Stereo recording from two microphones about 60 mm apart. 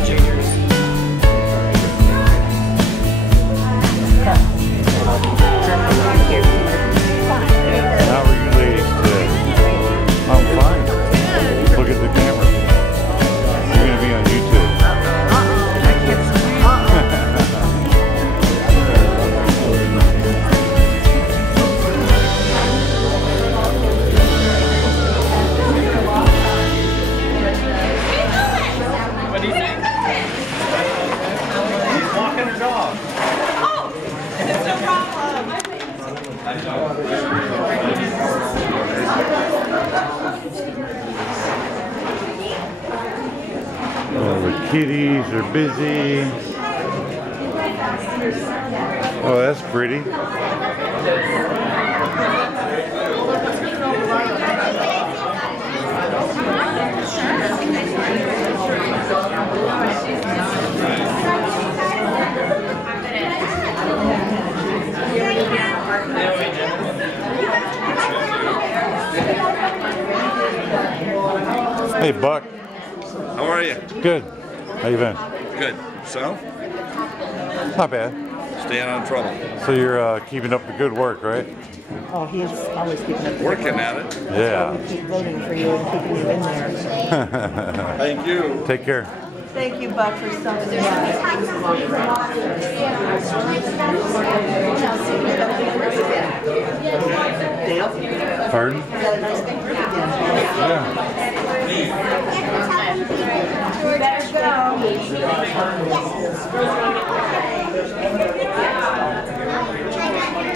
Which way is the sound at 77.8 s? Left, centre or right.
Centre.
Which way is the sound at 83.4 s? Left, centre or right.
Centre.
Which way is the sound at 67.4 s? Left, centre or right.
Left.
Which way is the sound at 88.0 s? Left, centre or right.
Centre.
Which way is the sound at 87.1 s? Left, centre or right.
Centre.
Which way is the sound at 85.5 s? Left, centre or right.
Left.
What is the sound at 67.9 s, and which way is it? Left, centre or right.
Chatter, centre.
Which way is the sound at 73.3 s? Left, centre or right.
Centre.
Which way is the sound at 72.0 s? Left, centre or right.
Centre.